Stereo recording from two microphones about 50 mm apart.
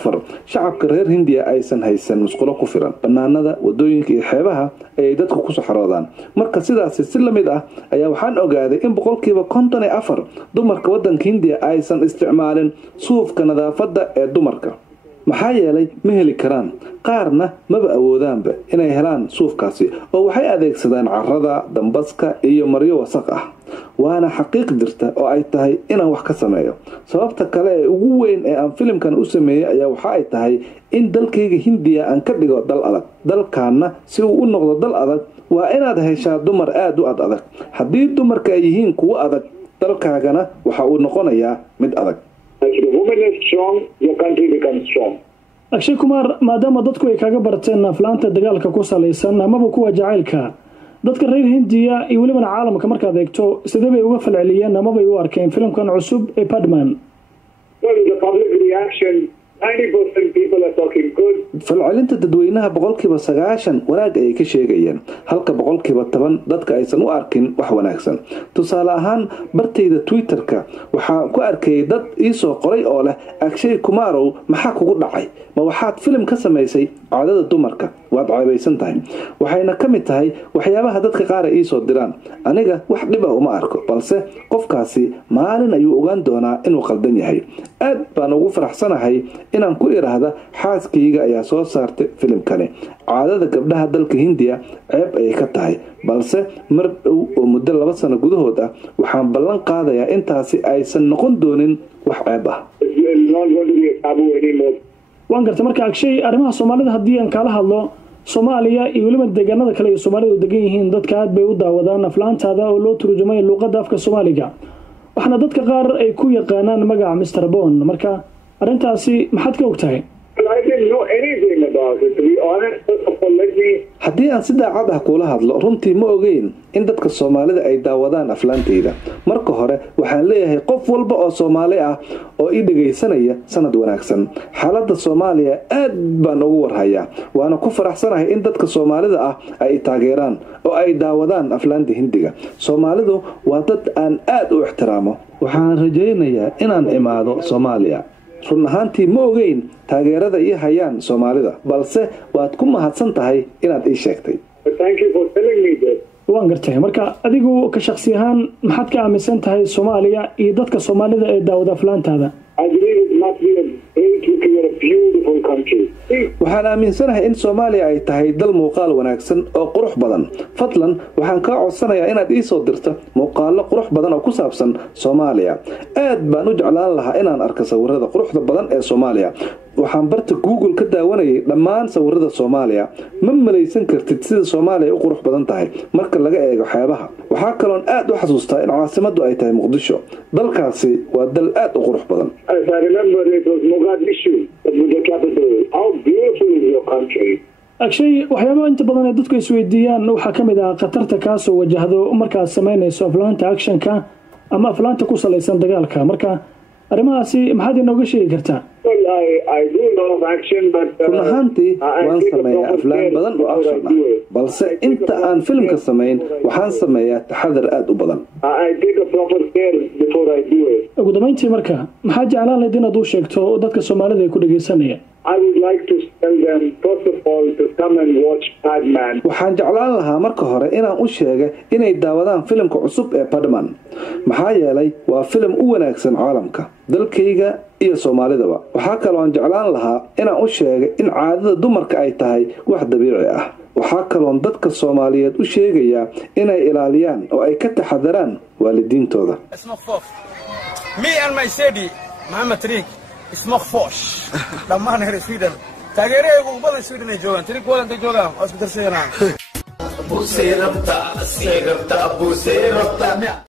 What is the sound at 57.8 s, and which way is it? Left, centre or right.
A man's voice, centre.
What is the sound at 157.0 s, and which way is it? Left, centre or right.
Speech, centre.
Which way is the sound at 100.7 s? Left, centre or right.
Centre.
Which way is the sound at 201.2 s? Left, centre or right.
Centre.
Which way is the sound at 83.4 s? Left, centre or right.
Centre.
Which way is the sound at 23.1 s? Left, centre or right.
Left.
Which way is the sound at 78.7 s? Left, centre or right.
Left.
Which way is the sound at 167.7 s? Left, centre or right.
Centre.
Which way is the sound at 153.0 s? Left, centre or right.
Centre.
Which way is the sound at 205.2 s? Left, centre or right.
Centre.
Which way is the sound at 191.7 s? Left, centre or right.
Centre.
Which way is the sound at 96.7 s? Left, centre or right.
Centre.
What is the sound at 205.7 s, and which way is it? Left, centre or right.
Speech, left.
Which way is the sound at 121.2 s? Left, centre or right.
Centre.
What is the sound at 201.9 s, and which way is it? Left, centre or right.
Speech, left.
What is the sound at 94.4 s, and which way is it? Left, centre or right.
Speech, centre.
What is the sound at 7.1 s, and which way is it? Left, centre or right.
Speech, centre.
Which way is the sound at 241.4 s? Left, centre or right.
Centre.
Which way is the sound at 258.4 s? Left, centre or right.
Right.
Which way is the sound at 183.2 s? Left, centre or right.
Left.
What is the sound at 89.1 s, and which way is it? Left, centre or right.
Speech, centre.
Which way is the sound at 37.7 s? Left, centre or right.
Centre.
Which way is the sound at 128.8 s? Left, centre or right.
Left.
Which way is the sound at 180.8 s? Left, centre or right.
Centre.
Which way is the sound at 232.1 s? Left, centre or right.
Centre.